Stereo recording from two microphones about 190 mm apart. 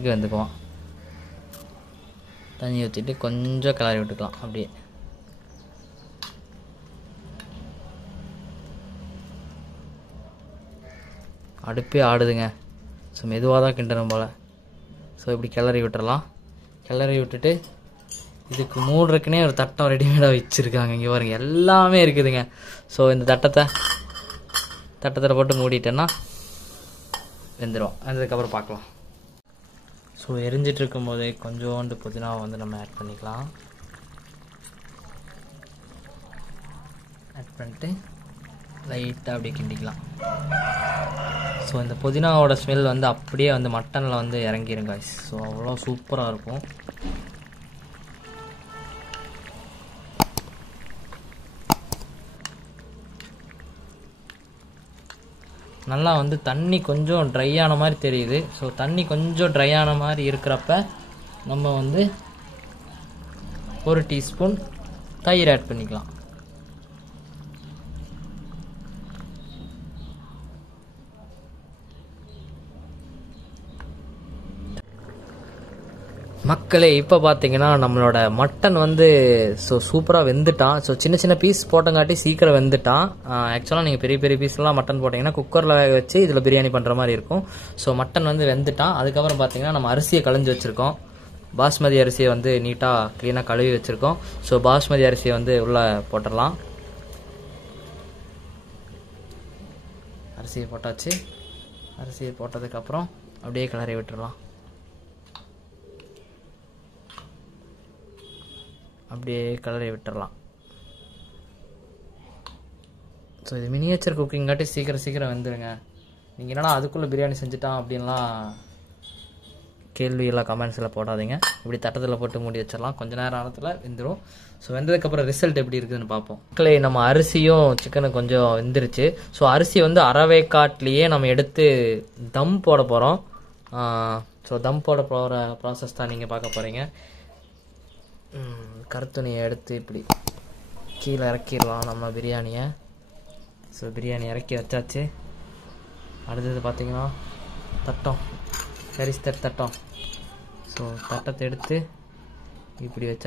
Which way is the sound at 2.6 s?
Centre (ahead or behind).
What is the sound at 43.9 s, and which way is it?
Speech, 5° left (ahead or behind).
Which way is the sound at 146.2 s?
Centre (ahead or behind).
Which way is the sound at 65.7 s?
5° left (ahead or behind).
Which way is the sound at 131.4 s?
Centre (ahead or behind).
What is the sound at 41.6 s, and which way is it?
Speech, centre (ahead or behind).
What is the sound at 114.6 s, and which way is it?
Speech, 10° left (ahead or behind).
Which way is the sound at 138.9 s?
20° left (ahead or behind).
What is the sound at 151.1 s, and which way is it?
Speech, 10° left (ahead or behind).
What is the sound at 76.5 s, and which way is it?
A man's voice, 5° right (ahead or behind).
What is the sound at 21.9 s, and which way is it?
Speech, 5° left (ahead or behind).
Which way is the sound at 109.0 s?
10° right (ahead or behind).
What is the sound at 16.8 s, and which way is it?
Speech, 25° left (ahead or behind).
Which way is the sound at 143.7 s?
10° left (ahead or behind).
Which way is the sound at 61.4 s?
35° right (ahead or behind).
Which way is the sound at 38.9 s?
Centre (ahead or behind).